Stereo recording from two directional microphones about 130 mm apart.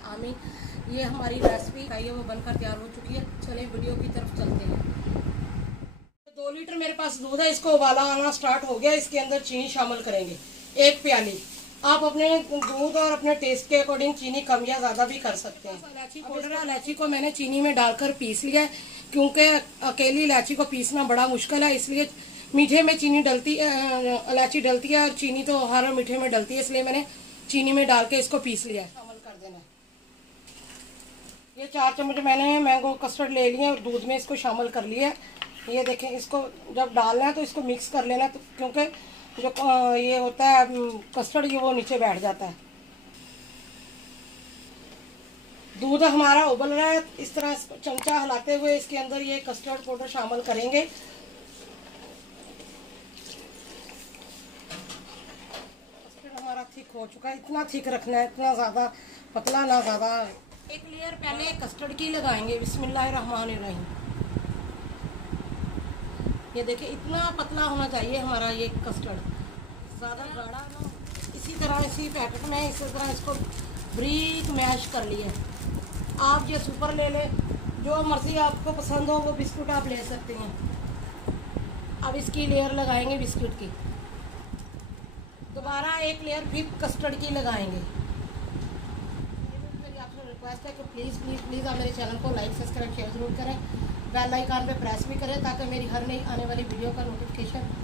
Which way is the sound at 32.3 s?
35° left (ahead or behind).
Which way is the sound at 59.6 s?
90° left.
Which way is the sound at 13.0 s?
55° left (ahead or behind).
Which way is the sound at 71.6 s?
40° left (ahead or behind).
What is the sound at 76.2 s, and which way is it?
A woman's voice, 40° left (ahead or behind).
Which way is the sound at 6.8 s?
55° left (ahead or behind).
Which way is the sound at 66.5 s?
40° left (ahead or behind).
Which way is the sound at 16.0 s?
50° left (ahead or behind).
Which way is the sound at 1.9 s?
25° left (ahead or behind).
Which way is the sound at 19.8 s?
45° left (ahead or behind).